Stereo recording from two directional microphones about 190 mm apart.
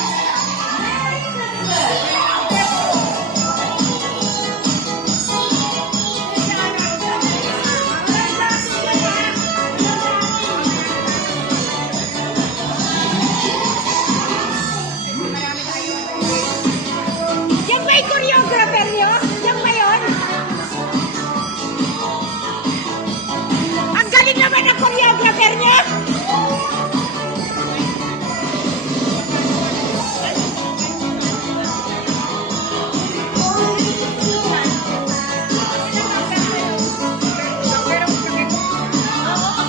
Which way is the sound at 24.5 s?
35° left (ahead or behind).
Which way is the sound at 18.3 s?
50° left (ahead or behind).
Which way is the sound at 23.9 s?
20° left (ahead or behind).